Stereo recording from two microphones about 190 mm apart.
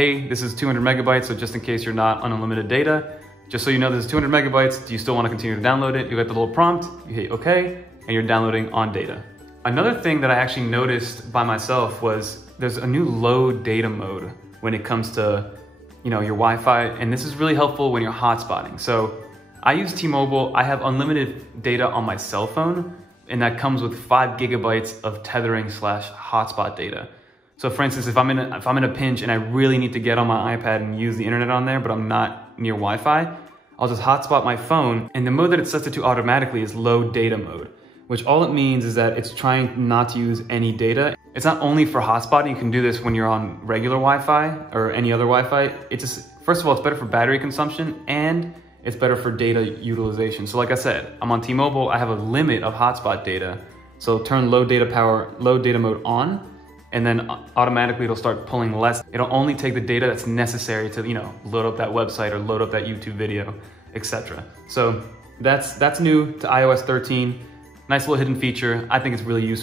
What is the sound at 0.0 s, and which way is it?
Speech, 5° right (ahead or behind).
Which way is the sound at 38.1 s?
30° right (ahead or behind).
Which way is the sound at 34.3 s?
10° right (ahead or behind).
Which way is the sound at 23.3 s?
5° right (ahead or behind).